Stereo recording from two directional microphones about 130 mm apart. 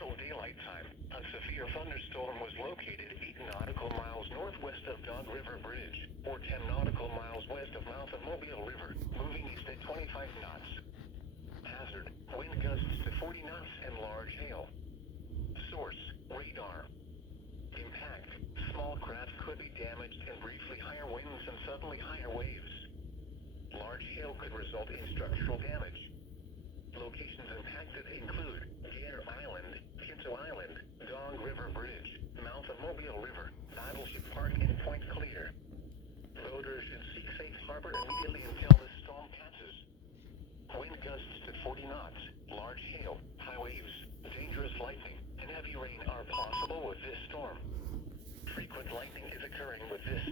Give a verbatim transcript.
Daylight time, a severe thunderstorm was located eight nautical miles northwest of Dog River Bridge, or ten nautical miles west of mouth of Mobile River, moving east at twenty-five knots. Hazard, wind gusts to forty knots and large hail. Source, radar. Impact, small craft could be damaged and briefly higher winds and suddenly higher waves. Large hail could result in structural damage. Locations impacted include Gare Island, Kitto Island, Dog River Bridge, mouth of Mobile River, Battleship Park, and Point Clear. Boaters should seek safe harbor immediately until this storm passes. Wind gusts to forty knots, large hail, high waves, dangerous lightning, and heavy rain are possible with this storm. Frequent lightning is occurring with this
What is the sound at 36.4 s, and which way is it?
Alarm clock, 30° left (ahead or behind).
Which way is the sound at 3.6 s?
30° left (ahead or behind).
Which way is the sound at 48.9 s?
30° left (ahead or behind).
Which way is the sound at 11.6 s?
30° left (ahead or behind).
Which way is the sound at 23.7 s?
30° left (ahead or behind).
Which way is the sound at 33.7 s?
30° left (ahead or behind).